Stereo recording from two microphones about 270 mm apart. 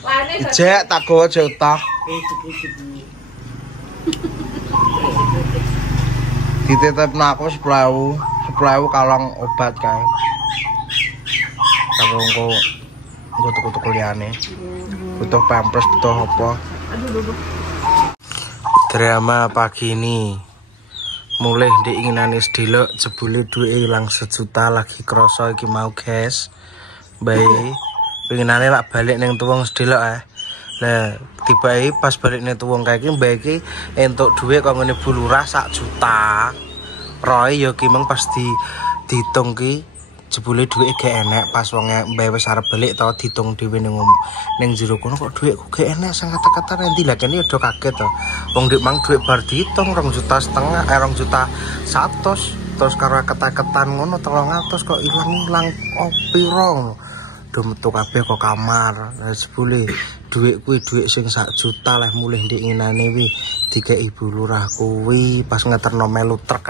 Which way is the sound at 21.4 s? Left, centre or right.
Centre.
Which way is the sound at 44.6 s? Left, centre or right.
Left.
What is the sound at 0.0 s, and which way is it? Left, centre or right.
Speech, centre.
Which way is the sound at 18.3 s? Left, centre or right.
Centre.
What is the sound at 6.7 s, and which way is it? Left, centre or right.
Speech, centre.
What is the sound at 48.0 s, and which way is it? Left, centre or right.
A man's voice, centre.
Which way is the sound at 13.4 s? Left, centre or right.
Centre.